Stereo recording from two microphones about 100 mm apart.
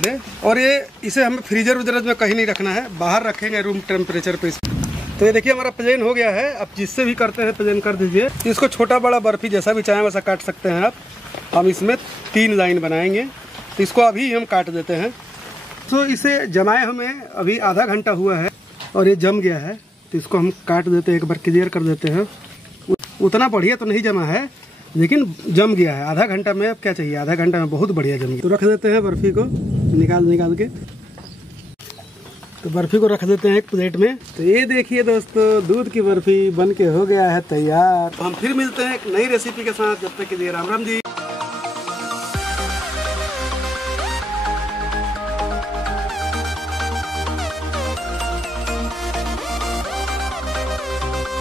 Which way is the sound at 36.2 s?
90° right.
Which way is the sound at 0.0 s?
5° right (ahead or behind).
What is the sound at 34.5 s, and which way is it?
Speech, 15° left (ahead or behind).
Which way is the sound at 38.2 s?
Centre (ahead or behind).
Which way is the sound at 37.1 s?
35° left (ahead or behind).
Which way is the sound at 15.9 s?
25° left (ahead or behind).